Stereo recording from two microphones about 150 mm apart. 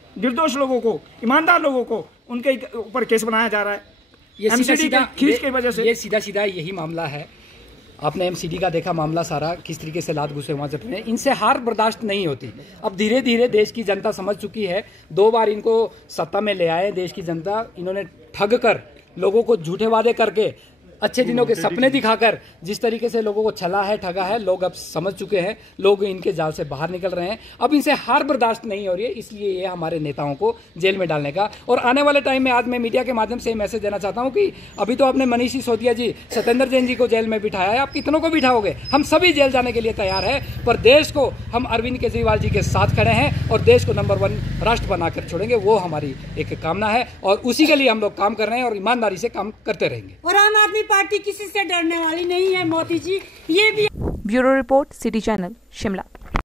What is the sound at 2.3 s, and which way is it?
Speech, 50° left (ahead or behind).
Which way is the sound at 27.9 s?
50° left (ahead or behind).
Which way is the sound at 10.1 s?
15° left (ahead or behind).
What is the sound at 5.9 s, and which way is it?
Speech, 90° left.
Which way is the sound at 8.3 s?
60° left (ahead or behind).